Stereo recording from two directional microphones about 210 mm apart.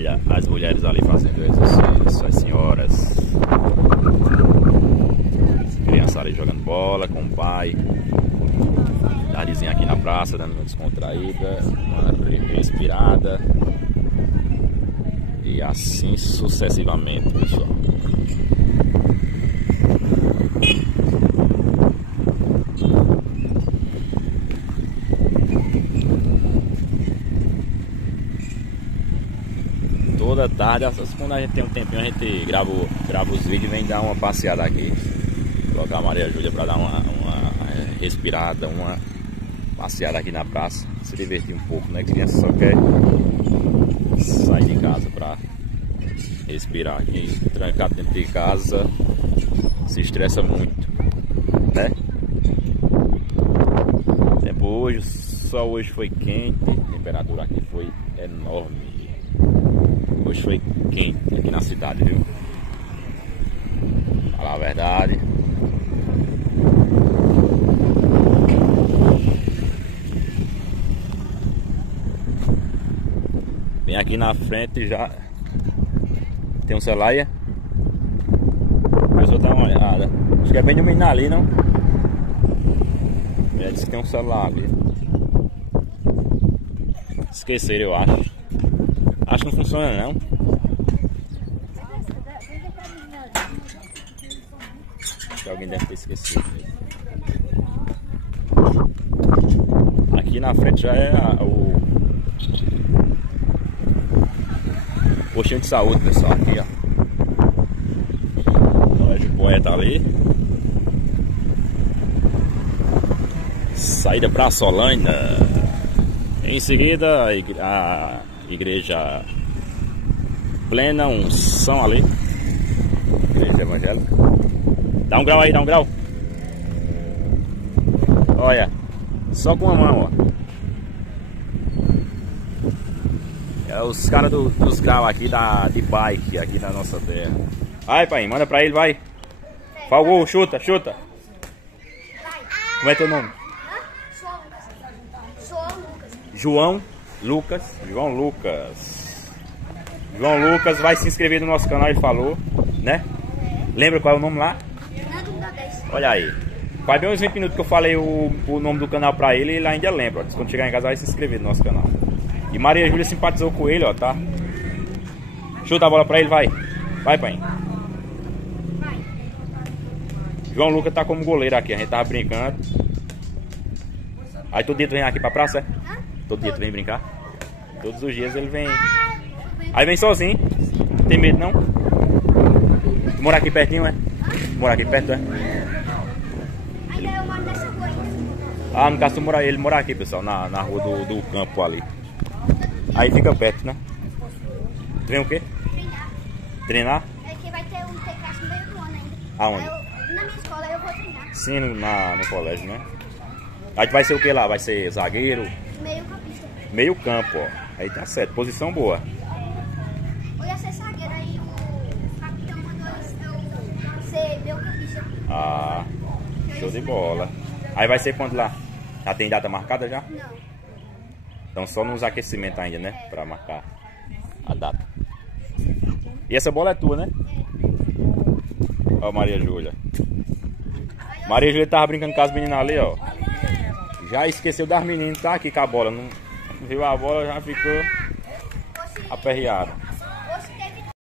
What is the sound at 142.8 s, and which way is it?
Speech, 10° left (ahead or behind).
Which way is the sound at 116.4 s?
30° left (ahead or behind).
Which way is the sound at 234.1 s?
20° left (ahead or behind).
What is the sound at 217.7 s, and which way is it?
Speech, 10° left (ahead or behind).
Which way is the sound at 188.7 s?
5° left (ahead or behind).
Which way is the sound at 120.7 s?
25° left (ahead or behind).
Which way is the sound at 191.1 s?
20° left (ahead or behind).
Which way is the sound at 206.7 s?
10° left (ahead or behind).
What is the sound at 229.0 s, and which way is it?
Speech, 5° left (ahead or behind).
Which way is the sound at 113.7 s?
30° left (ahead or behind).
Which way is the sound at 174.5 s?
10° left (ahead or behind).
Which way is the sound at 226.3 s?
15° left (ahead or behind).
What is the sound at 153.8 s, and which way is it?
Speech, 10° left (ahead or behind).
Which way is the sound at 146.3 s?
10° left (ahead or behind).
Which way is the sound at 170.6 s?
5° left (ahead or behind).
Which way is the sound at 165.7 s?
5° left (ahead or behind).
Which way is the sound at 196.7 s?
10° left (ahead or behind).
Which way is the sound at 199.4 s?
15° left (ahead or behind).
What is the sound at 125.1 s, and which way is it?
Speech, 30° left (ahead or behind).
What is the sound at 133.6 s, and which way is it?
Speech, 15° left (ahead or behind).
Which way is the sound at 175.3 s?
10° left (ahead or behind).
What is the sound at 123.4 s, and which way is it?
Speech, 15° left (ahead or behind).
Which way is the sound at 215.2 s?
10° left (ahead or behind).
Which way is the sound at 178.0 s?
5° left (ahead or behind).